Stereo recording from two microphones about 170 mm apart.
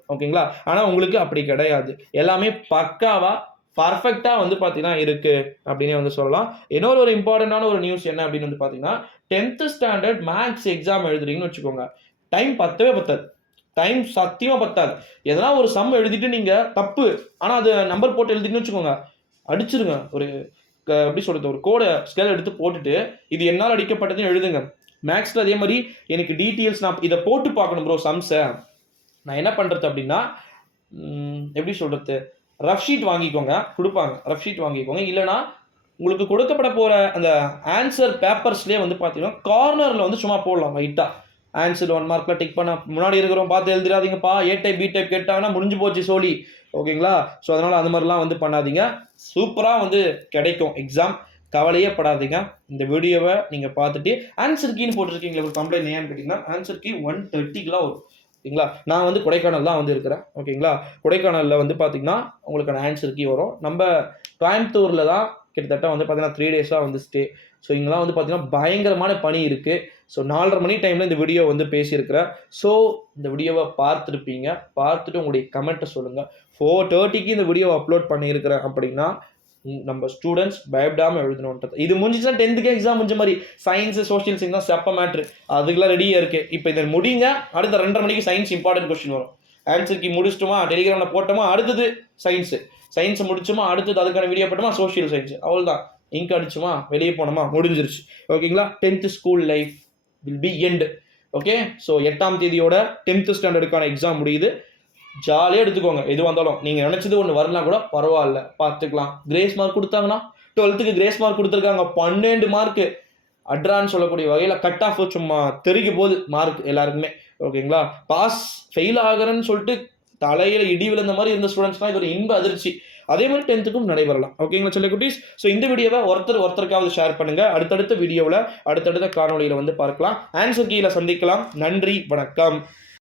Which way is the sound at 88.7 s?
40° left (ahead or behind).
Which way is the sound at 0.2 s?
35° left (ahead or behind).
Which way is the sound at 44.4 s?
30° left (ahead or behind).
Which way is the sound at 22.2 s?
30° left (ahead or behind).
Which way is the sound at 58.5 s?
30° left (ahead or behind).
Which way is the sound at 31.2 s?
35° left (ahead or behind).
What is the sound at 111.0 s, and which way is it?
Speech, 30° left (ahead or behind).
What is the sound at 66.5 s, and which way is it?
Speech, 25° left (ahead or behind).